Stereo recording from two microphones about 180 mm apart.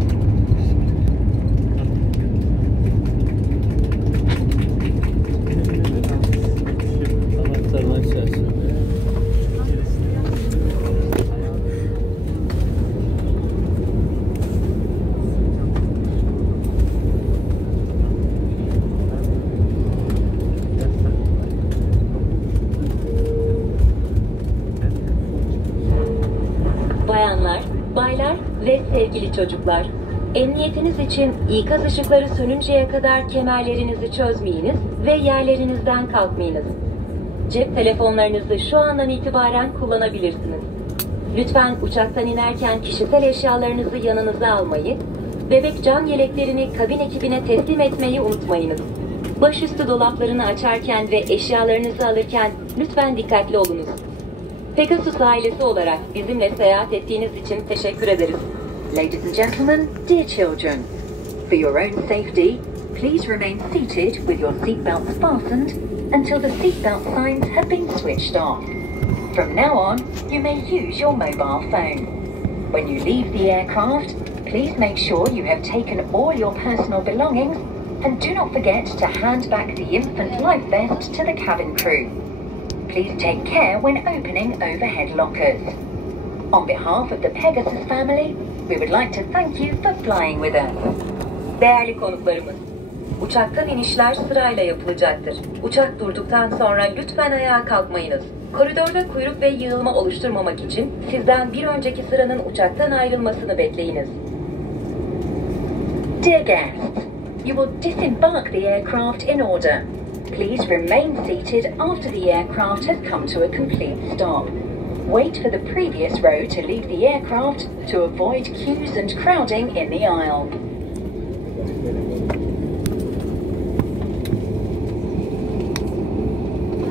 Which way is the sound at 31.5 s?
45° right (ahead or behind).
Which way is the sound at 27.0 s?
50° right (ahead or behind).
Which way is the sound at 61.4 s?
15° right (ahead or behind).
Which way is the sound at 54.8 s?
55° right (ahead or behind).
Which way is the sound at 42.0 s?
45° right (ahead or behind).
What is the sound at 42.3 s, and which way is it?
A woman's voice, 50° right (ahead or behind).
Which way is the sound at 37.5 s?
55° right (ahead or behind).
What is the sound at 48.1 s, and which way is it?
A woman's voice, 40° right (ahead or behind).